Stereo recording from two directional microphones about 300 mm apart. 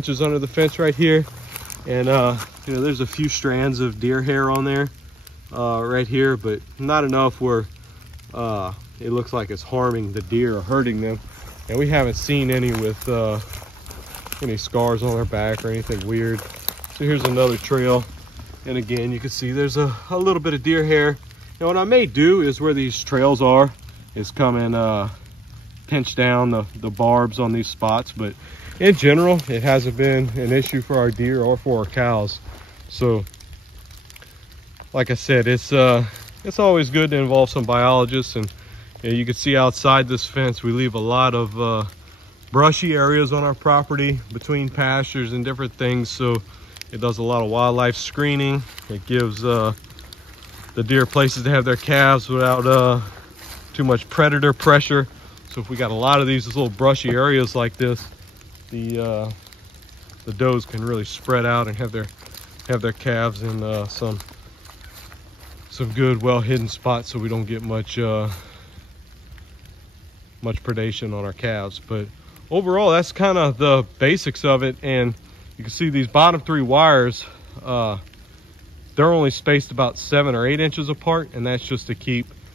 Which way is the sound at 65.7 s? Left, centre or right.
Centre.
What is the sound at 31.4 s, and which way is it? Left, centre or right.
Speech, right.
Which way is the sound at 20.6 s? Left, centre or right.
Centre.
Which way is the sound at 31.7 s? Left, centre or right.
Centre.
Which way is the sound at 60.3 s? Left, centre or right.
Centre.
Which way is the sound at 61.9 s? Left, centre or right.
Centre.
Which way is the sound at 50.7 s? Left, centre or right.
Centre.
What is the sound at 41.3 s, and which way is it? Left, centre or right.
Speech, centre.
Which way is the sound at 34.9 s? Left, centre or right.
Centre.